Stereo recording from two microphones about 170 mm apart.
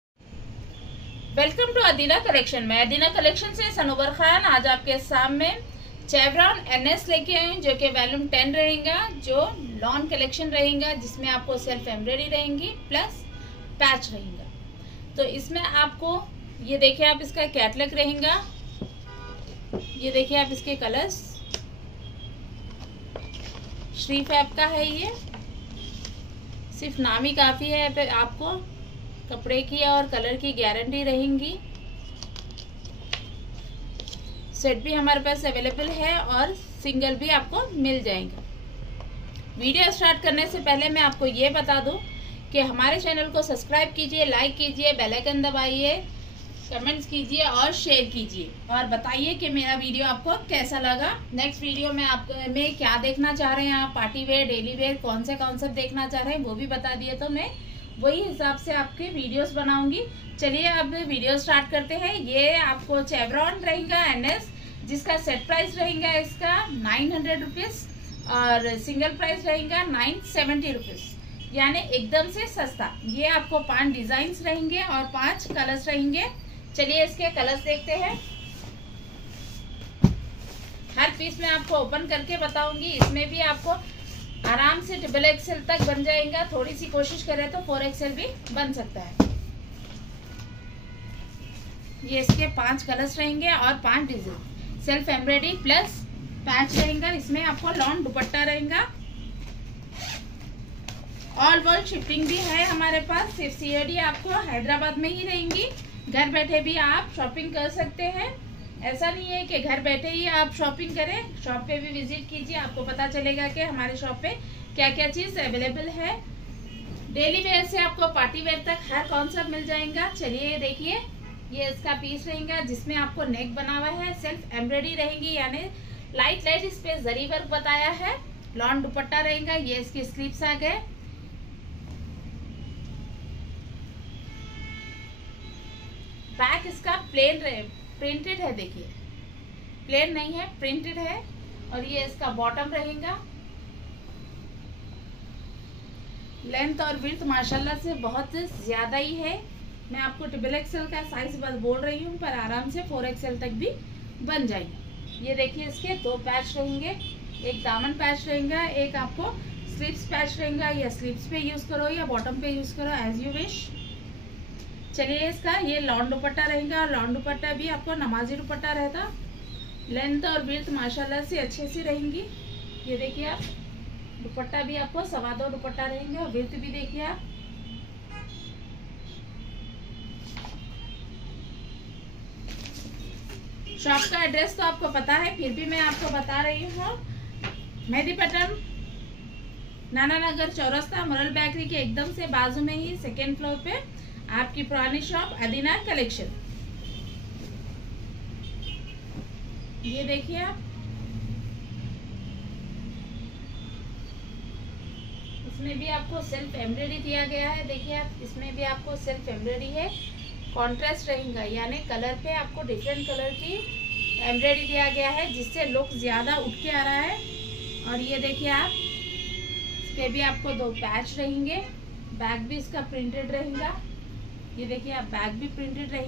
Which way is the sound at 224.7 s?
75° left (ahead or behind).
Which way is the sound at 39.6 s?
70° left (ahead or behind).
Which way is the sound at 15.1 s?
70° left (ahead or behind).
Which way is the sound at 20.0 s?
75° left (ahead or behind).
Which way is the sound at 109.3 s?
80° left.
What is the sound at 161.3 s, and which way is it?
A woman's voice, 90° left.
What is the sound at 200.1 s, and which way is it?
A woman's voice, 75° left (ahead or behind).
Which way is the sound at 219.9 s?
80° left.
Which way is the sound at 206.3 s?
70° left (ahead or behind).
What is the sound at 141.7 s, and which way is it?
A woman's voice, 65° left (ahead or behind).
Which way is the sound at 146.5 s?
85° left.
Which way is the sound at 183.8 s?
80° left.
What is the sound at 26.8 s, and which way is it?
A woman's voice, 70° left (ahead or behind).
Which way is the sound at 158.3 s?
85° left.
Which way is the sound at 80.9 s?
75° left (ahead or behind).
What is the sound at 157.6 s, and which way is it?
A woman's voice, 80° left.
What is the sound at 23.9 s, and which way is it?
A woman's voice, 70° left (ahead or behind).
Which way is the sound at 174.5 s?
65° left (ahead or behind).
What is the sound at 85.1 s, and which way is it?
A woman's voice, 70° left (ahead or behind).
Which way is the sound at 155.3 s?
70° left (ahead or behind).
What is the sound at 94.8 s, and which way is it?
A woman's voice, 90° left.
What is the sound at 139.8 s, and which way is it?
A woman's voice, 85° left.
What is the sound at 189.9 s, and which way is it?
A woman's voice, 75° left (ahead or behind).